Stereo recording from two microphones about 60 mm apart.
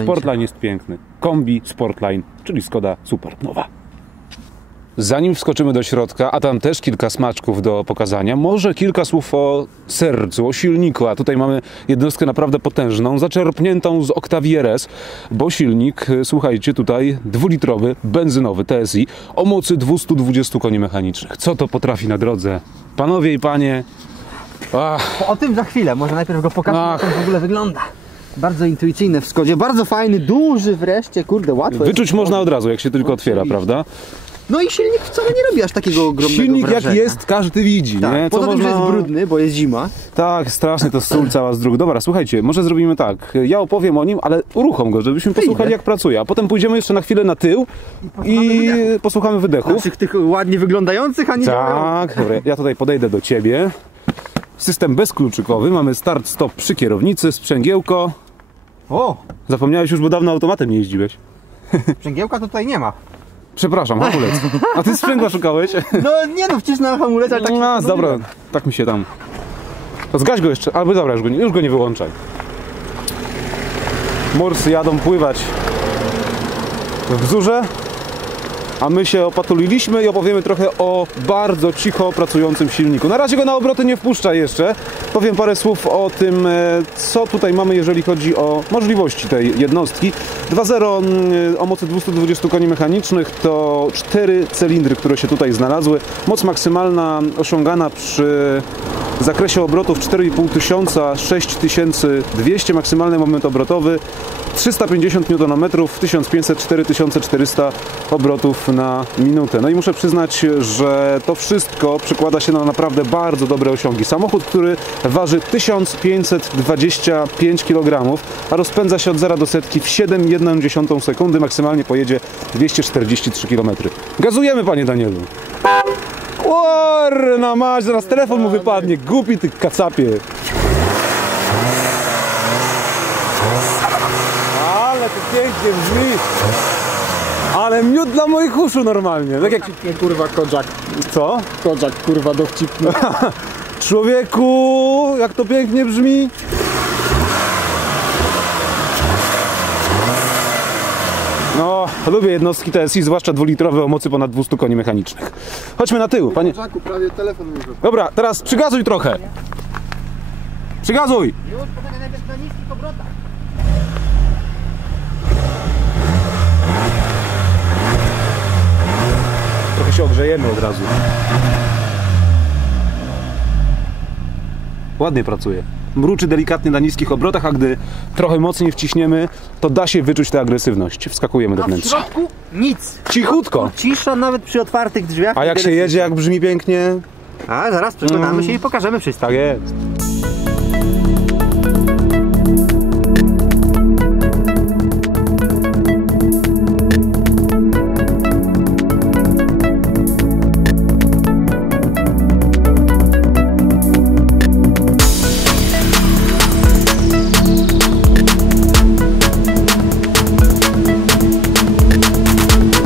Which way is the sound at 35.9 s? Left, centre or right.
Left.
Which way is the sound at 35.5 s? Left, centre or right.
Centre.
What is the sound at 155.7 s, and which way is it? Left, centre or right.
Speech, centre.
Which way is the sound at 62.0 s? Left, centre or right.
Right.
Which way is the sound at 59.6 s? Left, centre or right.
Left.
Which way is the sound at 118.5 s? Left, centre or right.
Left.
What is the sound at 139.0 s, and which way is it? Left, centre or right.
Speech, left.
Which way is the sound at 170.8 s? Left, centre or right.
Right.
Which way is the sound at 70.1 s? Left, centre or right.
Left.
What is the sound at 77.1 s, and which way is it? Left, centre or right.
Speech, left.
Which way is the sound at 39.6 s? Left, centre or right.
Left.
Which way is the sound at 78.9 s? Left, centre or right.
Left.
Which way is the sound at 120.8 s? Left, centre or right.
Left.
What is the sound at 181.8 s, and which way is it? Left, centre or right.
Speech, centre.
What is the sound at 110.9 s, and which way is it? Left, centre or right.
Speech, left.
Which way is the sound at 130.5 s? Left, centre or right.
Right.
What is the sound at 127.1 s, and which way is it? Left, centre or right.
A man's voice, left.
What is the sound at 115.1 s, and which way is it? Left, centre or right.
Speech, centre.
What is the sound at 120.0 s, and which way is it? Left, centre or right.
A man's voice, left.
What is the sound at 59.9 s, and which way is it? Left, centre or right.
Speech, left.